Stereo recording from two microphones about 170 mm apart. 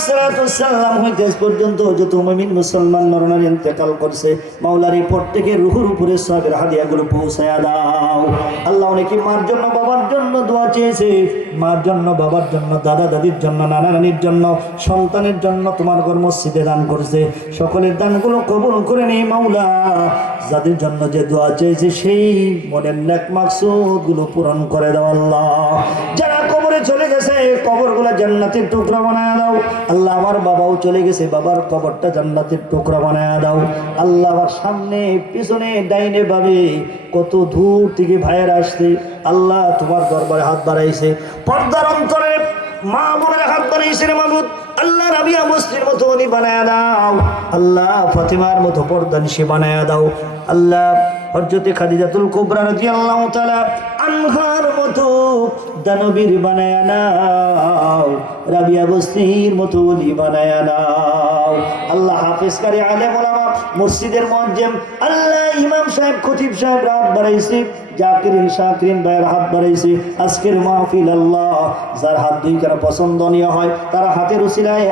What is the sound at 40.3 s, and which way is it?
Speech, 25° right (ahead or behind).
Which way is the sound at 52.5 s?
20° right (ahead or behind).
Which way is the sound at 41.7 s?
20° right (ahead or behind).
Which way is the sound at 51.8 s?
10° right (ahead or behind).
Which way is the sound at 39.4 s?
55° right (ahead or behind).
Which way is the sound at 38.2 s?
55° right (ahead or behind).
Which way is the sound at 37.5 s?
30° right (ahead or behind).